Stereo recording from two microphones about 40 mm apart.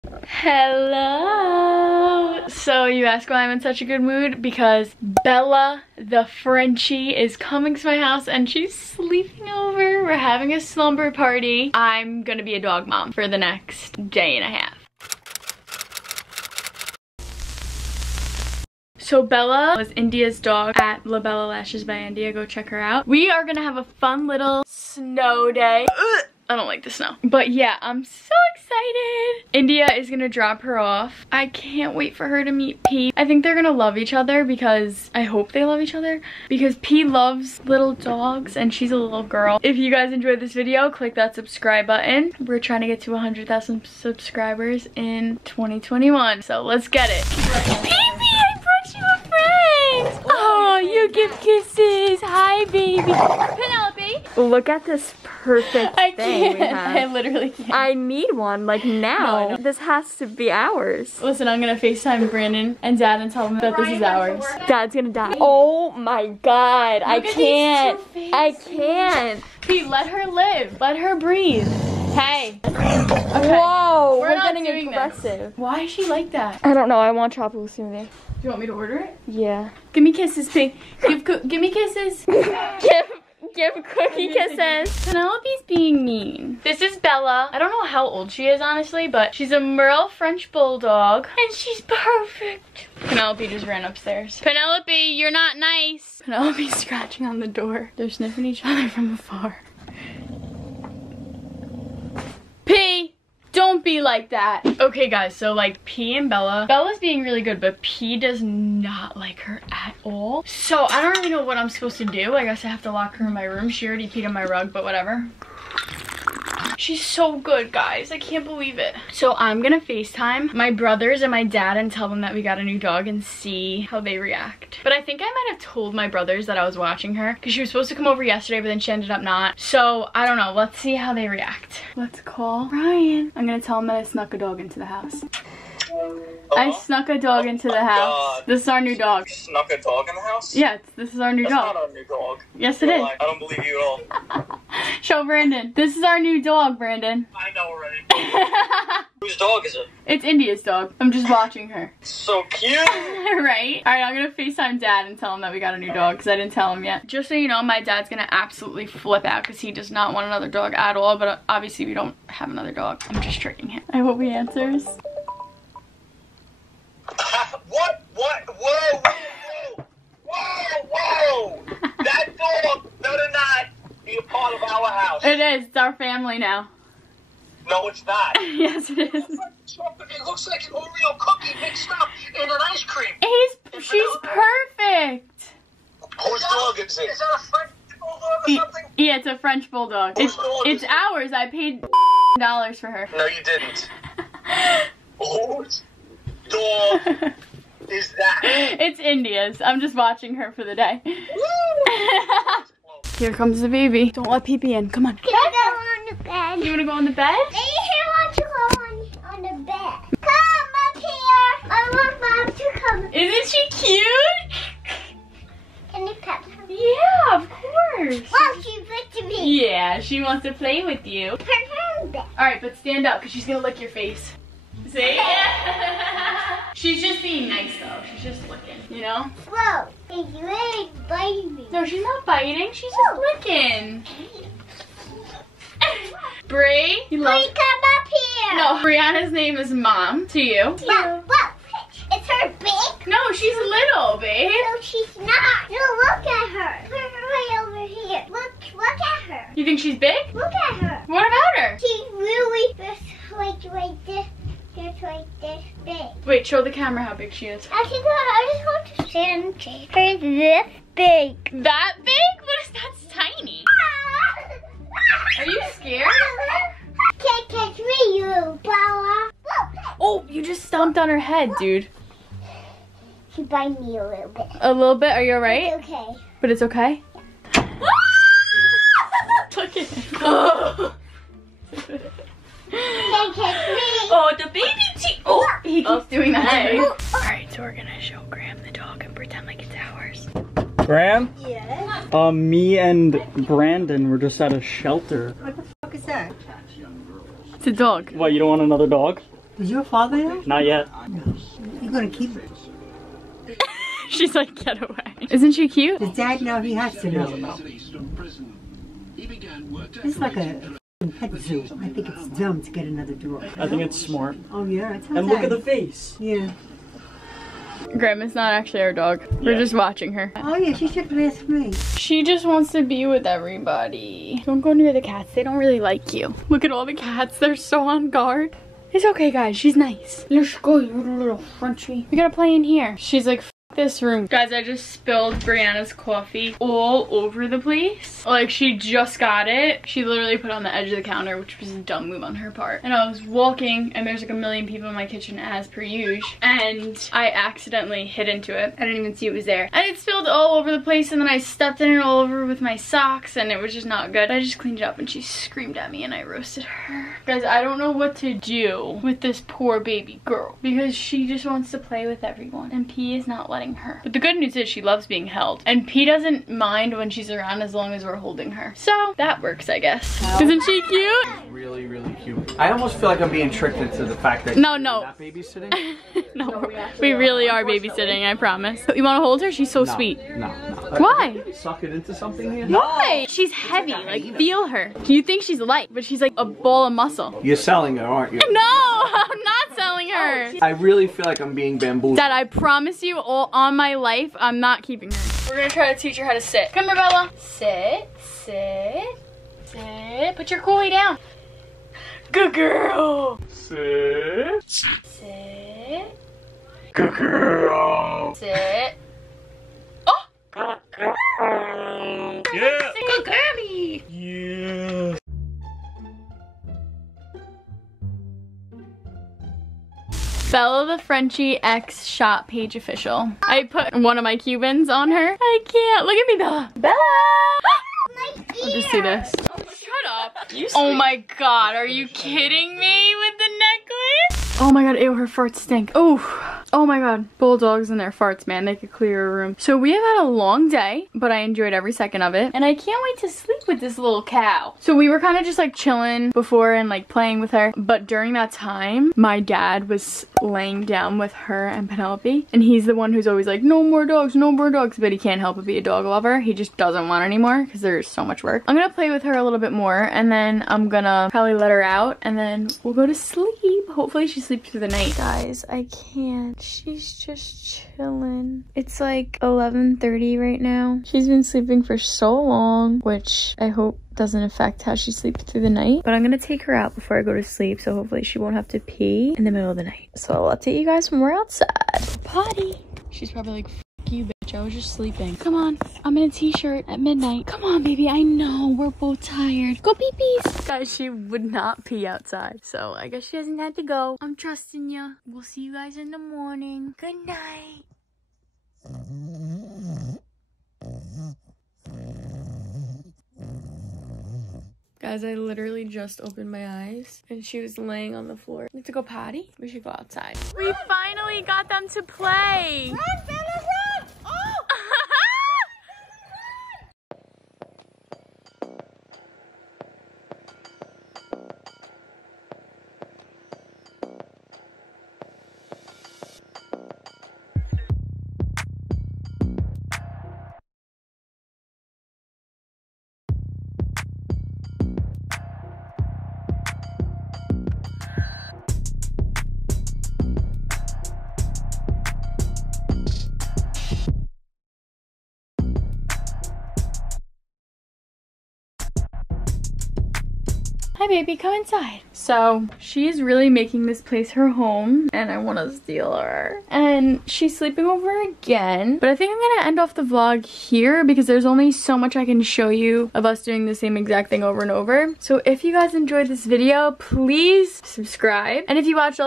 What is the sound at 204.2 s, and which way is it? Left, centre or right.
A woman's voice, left.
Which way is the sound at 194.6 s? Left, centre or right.
Centre.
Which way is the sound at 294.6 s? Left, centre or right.
Centre.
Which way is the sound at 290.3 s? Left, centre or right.
Centre.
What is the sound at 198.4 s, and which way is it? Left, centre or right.
A woman's voice, left.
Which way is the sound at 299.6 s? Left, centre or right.
Centre.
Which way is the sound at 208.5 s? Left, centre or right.
Centre.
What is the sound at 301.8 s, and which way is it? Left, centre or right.
Speech, centre.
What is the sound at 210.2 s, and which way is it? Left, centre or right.
Child singing, centre.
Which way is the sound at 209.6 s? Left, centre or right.
Centre.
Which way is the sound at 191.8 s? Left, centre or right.
Centre.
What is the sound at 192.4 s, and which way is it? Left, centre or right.
A woman's voice, left.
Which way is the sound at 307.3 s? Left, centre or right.
Right.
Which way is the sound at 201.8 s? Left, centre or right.
Centre.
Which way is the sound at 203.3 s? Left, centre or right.
Centre.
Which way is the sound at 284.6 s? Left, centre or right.
Centre.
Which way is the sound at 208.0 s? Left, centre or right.
Centre.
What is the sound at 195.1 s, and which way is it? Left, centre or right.
Speech, centre.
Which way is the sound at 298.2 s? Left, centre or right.
Right.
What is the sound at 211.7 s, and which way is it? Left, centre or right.
Child singing, left.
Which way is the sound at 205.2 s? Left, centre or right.
Centre.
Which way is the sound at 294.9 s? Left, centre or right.
Centre.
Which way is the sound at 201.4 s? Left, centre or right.
Centre.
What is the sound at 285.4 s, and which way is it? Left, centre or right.
A child's voice, centre.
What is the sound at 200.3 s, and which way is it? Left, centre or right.
A woman's voice, centre.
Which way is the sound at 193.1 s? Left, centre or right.
Centre.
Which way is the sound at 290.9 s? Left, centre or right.
Centre.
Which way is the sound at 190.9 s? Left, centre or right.
Centre.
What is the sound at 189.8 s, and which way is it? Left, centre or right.
A woman's voice, left.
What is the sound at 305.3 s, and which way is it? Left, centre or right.
Speech, centre.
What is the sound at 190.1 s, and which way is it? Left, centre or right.
Speech, centre.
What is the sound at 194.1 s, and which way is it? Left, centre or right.
Pant, left.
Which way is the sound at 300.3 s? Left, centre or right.
Centre.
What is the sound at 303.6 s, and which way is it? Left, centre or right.
Speech, centre.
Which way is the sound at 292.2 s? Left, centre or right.
Left.